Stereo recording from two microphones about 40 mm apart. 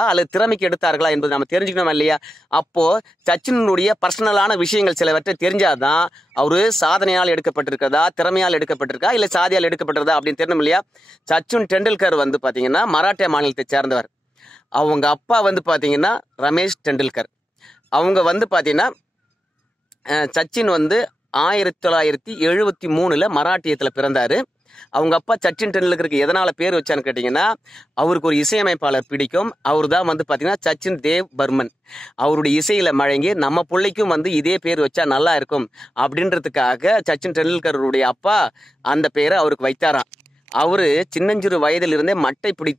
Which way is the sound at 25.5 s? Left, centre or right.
Centre.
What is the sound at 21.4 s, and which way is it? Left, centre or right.
Speech, centre.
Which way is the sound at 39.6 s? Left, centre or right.
Centre.